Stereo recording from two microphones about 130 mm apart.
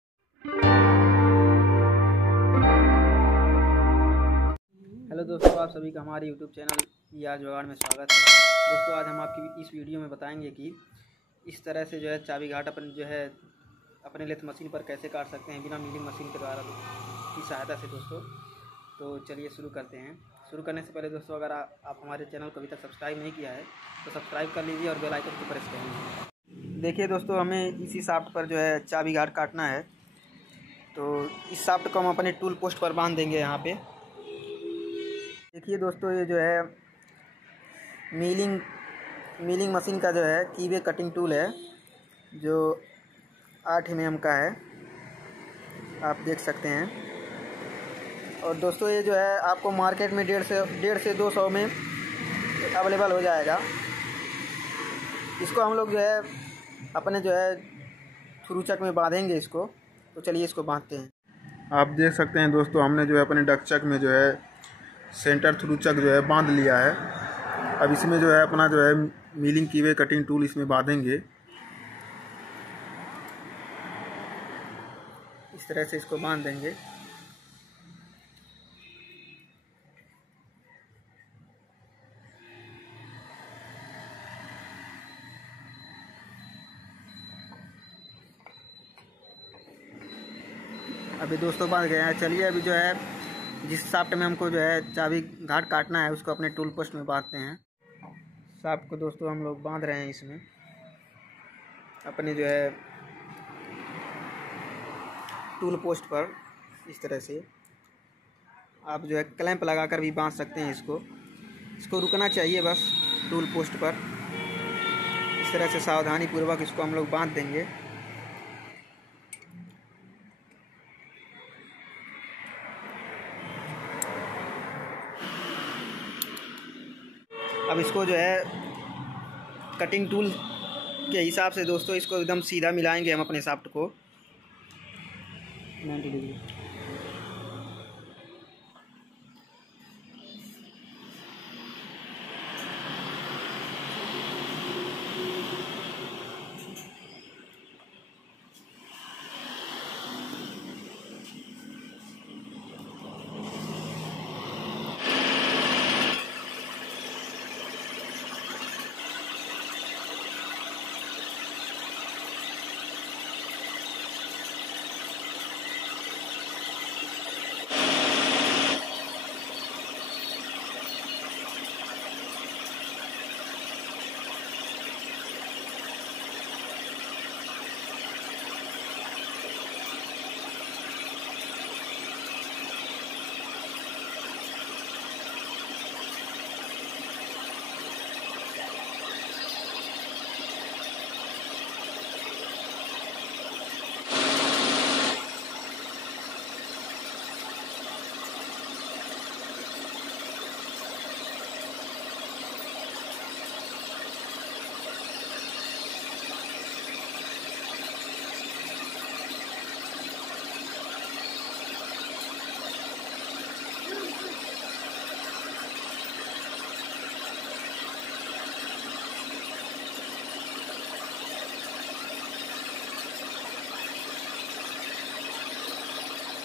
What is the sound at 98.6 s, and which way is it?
Speech, 5° right (ahead or behind).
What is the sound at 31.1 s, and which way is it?
Speech, 20° left (ahead or behind).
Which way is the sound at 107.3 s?
10° right (ahead or behind).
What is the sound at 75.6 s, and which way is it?
Speech, 15° right (ahead or behind).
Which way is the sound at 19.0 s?
5° right (ahead or behind).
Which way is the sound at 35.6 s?
15° right (ahead or behind).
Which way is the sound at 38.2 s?
15° right (ahead or behind).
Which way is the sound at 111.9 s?
Centre (ahead or behind).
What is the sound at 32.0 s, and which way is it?
Speech, 10° right (ahead or behind).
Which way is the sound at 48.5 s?
15° right (ahead or behind).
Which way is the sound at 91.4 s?
20° right (ahead or behind).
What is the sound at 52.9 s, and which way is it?
Speech, 10° right (ahead or behind).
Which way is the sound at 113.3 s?
Centre (ahead or behind).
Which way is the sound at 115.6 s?
5° right (ahead or behind).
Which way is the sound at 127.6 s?
20° right (ahead or behind).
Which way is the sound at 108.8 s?
5° right (ahead or behind).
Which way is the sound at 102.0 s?
5° right (ahead or behind).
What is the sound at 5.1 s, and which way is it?
Speech, 5° right (ahead or behind).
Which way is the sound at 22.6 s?
5° right (ahead or behind).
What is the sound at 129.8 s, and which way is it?
Speech, 10° right (ahead or behind).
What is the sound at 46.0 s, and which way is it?
Speech, 10° right (ahead or behind).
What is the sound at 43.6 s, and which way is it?
Speech, 10° right (ahead or behind).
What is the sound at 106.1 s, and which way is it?
Speech, 10° right (ahead or behind).